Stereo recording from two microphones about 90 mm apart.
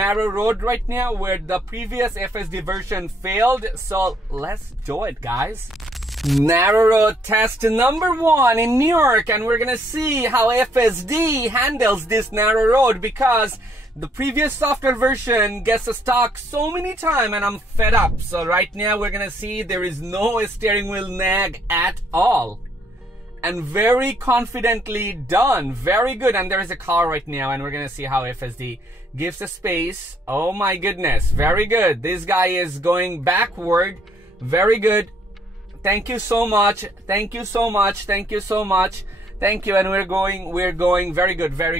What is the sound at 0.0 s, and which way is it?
Speech, 25° right (ahead or behind).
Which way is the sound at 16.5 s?
35° right (ahead or behind).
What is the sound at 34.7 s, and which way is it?
Speech, 25° right (ahead or behind).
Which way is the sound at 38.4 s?
35° right (ahead or behind).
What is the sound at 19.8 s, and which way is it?
Speech, 35° right (ahead or behind).